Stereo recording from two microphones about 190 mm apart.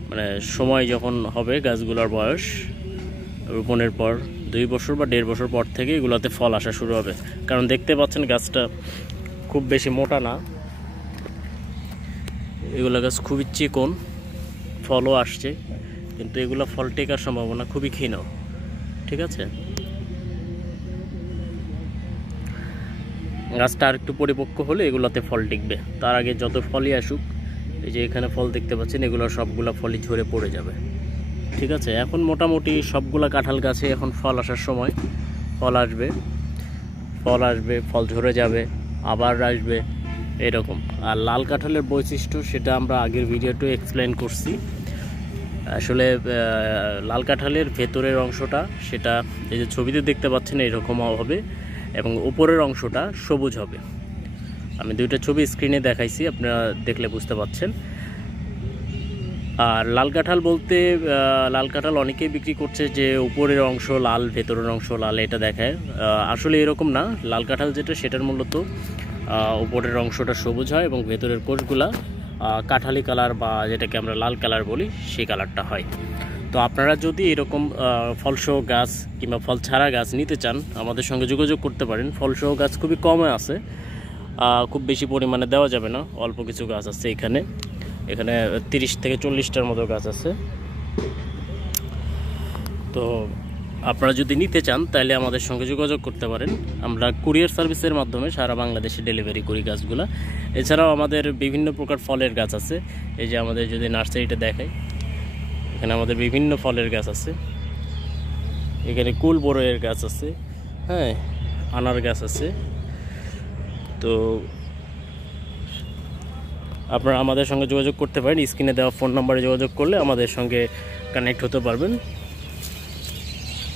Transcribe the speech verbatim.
মানে সময় যখন হবে গাছগুলোর বয়স রোপণের পর দুই বছর বা দেড় বছর পর থেকে এগুলোতে ফল আসা শুরু হবে। কারণ দেখতে পাচ্ছেন গাছটা খুব বেশি মোটা না, এগুলো গাছ খুবই চিকন, ফলও আসছে, কিন্তু এগুলো ফল টেকার সম্ভাবনা খুবই ক্ষীণ। ঠিক আছে, গাছটা আর একটু পরিপক্ক হলে এগুলোতে ফল টিকবে। তার আগে যত ফলই আসুক, এই যে এখানে ফল দেখতে পাচ্ছেন, এগুলো সবগুলা ফলই ঝরে পড়ে যাবে। ঠিক আছে, এখন মোটামুটি সবগুলা কাঁঠাল গাছে এখন ফল আসার সময়। ফল আসবে, ফল আসবে, ফল ঝরে যাবে, আবার আসবে, এরকম। আর লাল কাঁঠালের বৈশিষ্ট্য সেটা আমরা আগের ভিডিওতে এক্সপ্লেন করছি। আসলে লাল কাঁঠালের ভেতরের অংশটা সেটা এই যে ছবিতে দেখতে পাচ্ছেন এইরকম হবে, এবং উপরের অংশটা সবুজ হবে। আমি দুইটা ছবি স্ক্রিনে দেখাইছি, আপনারা দেখলে বুঝতে পাচ্ছেন। আর লাল কাঁঠাল বলতে লাল কাঁঠাল অনেকেই বিক্রি করছে যে উপরের অংশ লাল ভেতরের অংশ লাল, এটা দেখায়। আসলে এরকম না, লাল কাঁঠাল যেটা সেটার মূলত উপরের অংশটা সবুজ হয় এবং ভেতরের কোষগুলা কাঠালি কালার বা যেটাকে আমরা লাল কালার বলি সেই কালারটা হয়। তো আপনারা যদি এরকম ফলসহ গাছ কিংবা ফল ছাড়া গাছ নিতে চান, আমাদের সঙ্গে যোগাযোগ করতে পারেন। ফলসহ গাছ খুবই কমে আছে, খুব বেশি পরিমাণে দেওয়া যাবে না, অল্প কিছু গাছ আছে এখানে। এখানে তিরিশ থেকে চল্লিশটার মতো গাছ আছে। তো আপনারা যদি নিতে চান তাহলে আমাদের সঙ্গে যোগাযোগ করতে পারেন। আমরা কুরিয়ার সার্ভিসের মাধ্যমে সারা বাংলাদেশে ডেলিভারি করি গাছগুলা। এছাড়াও আমাদের বিভিন্ন প্রকার ফলের গাছ আছে। এই যে আমাদের যদি নার্সারিটা দেখাই, এখানে আমাদের বিভিন্ন ফলের গাছ আছে। এখানে কুল বড়ইয়ের গাছ আছে, হ্যাঁ, আনার গাছ আছে। তো আপনারা আমাদের সঙ্গে যোগাযোগ করতে পারেন। স্ক্রিনে দেওয়া ফোন নাম্বারে যোগাযোগ করলে আমাদের সঙ্গে কানেক্ট হতে পারবেন।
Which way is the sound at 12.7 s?
Centre (ahead or behind).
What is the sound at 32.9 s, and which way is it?
Speech, 20° left (ahead or behind).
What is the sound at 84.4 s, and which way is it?
Speech, 5° right (ahead or behind).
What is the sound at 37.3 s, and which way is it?
Speech, 10° left (ahead or behind).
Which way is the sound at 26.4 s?
10° left (ahead or behind).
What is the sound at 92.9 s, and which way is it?
Speech, 10° right (ahead or behind).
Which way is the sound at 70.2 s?
20° left (ahead or behind).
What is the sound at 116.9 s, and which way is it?
Speech, 5° left (ahead or behind).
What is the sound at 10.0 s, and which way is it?
Speech, 20° left (ahead or behind).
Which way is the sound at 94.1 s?
10° left (ahead or behind).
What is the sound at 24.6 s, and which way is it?
Speech, 15° left (ahead or behind).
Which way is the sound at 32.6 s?
35° left (ahead or behind).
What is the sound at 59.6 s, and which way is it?
Speech, 10° left (ahead or behind).